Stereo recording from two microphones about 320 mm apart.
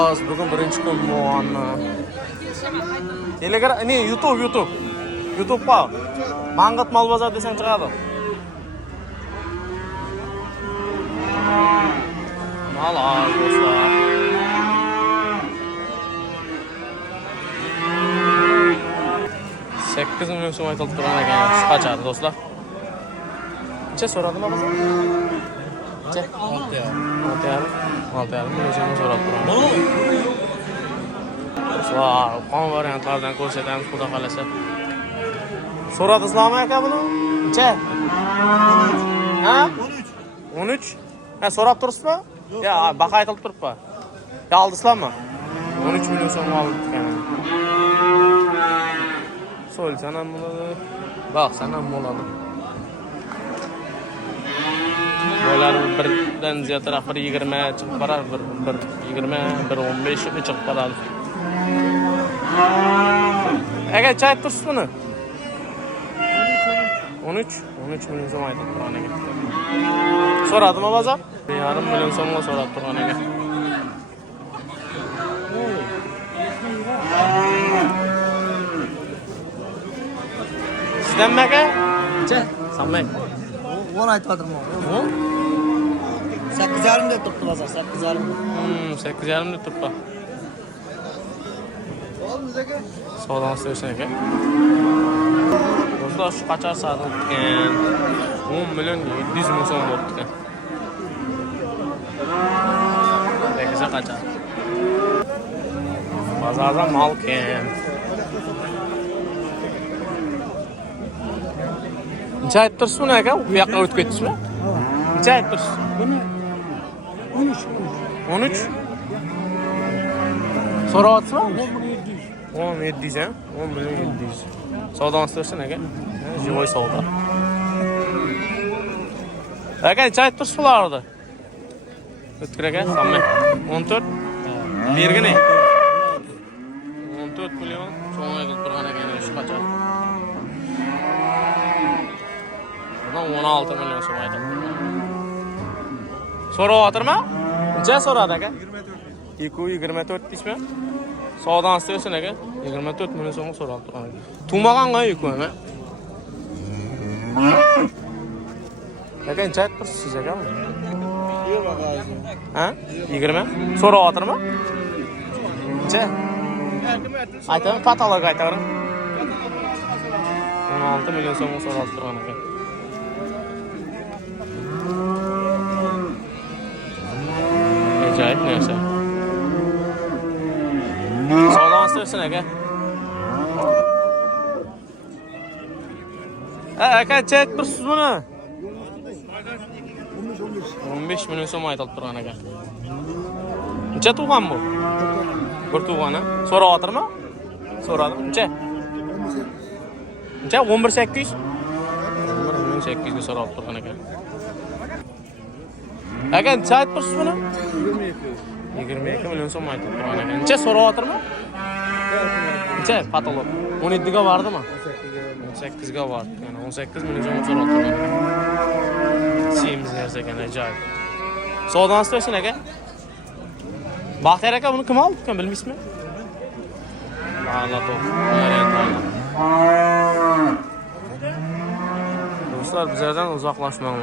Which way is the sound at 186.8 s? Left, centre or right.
Centre.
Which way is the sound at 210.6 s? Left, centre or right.
Centre.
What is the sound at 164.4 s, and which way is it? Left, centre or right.
Speech, right.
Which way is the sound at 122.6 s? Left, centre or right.
Centre.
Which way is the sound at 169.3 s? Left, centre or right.
Right.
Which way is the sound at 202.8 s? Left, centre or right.
Centre.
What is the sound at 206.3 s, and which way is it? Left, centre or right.
Speech, centre.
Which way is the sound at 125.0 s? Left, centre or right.
Centre.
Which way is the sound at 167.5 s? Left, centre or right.
Centre.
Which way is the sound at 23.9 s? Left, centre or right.
Centre.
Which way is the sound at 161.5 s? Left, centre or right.
Right.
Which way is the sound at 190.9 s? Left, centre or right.
Centre.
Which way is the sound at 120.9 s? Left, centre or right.
Centre.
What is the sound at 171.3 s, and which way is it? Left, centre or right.
A man's voice, centre.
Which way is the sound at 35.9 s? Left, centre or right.
Centre.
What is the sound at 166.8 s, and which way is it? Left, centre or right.
Speech, right.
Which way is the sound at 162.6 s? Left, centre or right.
Centre.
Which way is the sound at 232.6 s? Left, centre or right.
Centre.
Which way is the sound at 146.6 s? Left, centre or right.
Centre.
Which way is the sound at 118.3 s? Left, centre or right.
Centre.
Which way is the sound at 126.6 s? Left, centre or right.
Centre.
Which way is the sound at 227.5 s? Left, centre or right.
Centre.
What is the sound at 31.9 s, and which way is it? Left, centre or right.
A man's voice, centre.